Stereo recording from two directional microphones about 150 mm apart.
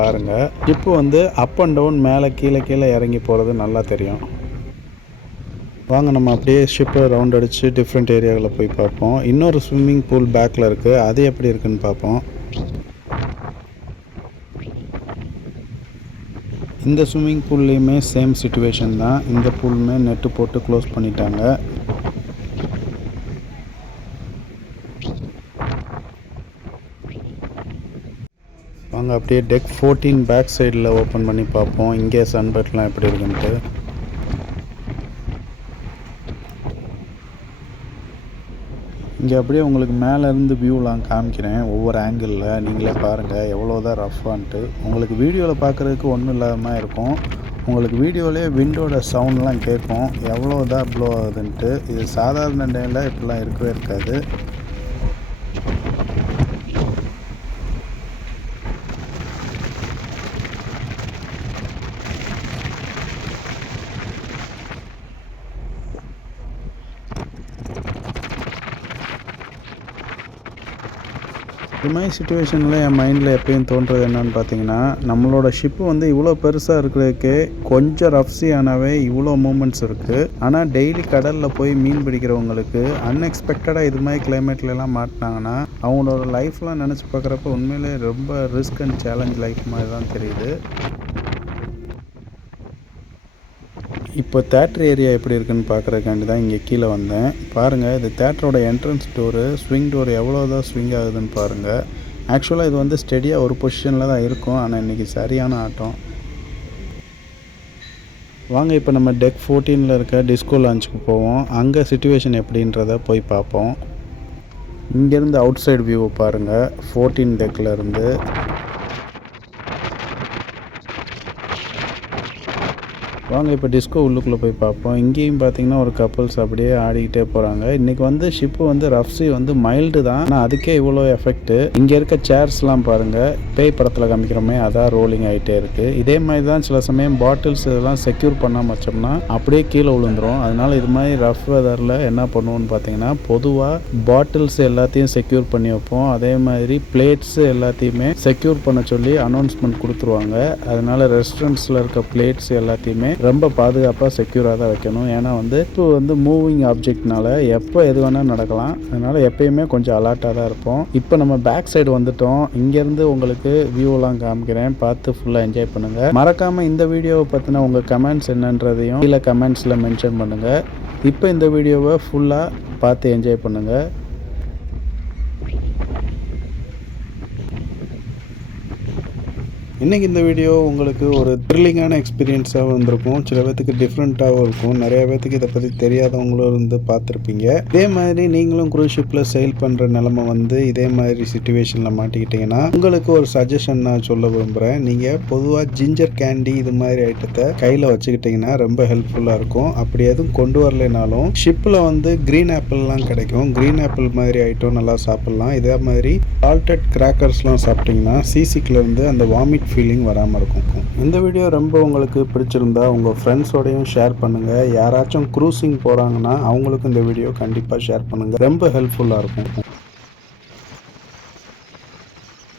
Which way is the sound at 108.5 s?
50° left (ahead or behind).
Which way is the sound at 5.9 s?
45° left (ahead or behind).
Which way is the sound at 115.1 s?
25° left (ahead or behind).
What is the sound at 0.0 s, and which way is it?
Speech, 45° left (ahead or behind).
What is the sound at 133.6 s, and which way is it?
Speech, 40° left (ahead or behind).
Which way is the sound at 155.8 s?
30° left (ahead or behind).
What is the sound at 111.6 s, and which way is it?
A man's voice, 50° left (ahead or behind).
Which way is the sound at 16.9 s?
35° left (ahead or behind).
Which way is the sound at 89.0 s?
20° left (ahead or behind).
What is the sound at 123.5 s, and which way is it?
Speech, 40° left (ahead or behind).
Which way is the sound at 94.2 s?
30° left (ahead or behind).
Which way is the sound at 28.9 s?
50° left (ahead or behind).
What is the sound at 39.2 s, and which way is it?
Speech, 30° left (ahead or behind).